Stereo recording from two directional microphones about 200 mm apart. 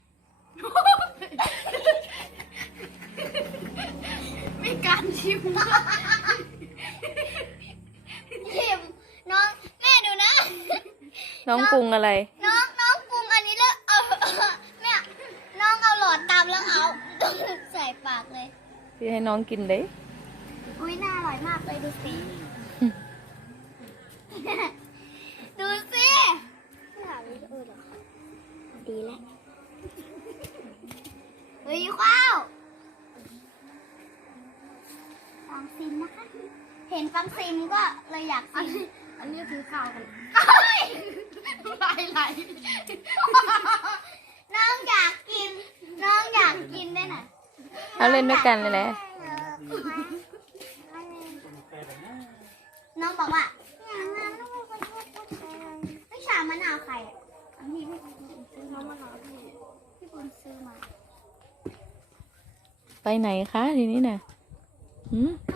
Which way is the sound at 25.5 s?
25° left (ahead or behind).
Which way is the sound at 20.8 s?
10° left (ahead or behind).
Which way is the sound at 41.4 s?
15° left (ahead or behind).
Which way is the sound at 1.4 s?
25° left (ahead or behind).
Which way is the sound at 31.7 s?
20° left (ahead or behind).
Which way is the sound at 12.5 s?
20° left (ahead or behind).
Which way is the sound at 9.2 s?
25° left (ahead or behind).